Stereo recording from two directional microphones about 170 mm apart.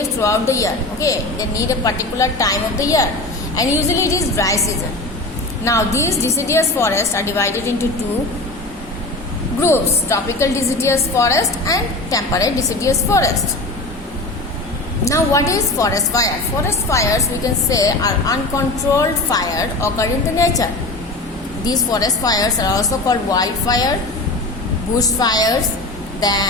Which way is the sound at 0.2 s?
15° left (ahead or behind).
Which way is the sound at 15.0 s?
20° left (ahead or behind).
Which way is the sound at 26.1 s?
25° left (ahead or behind).